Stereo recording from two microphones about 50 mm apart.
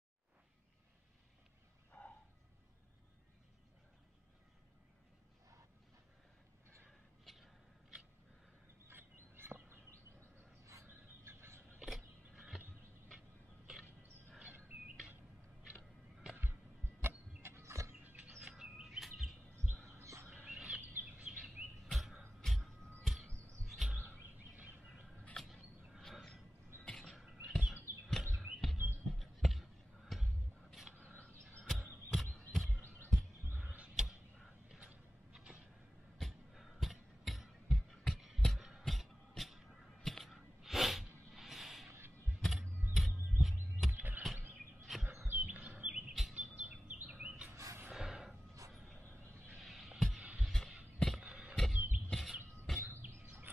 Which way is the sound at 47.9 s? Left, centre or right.
Centre.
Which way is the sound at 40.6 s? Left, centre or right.
Centre.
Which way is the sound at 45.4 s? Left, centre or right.
Right.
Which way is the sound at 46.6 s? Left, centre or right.
Right.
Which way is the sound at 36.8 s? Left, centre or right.
Centre.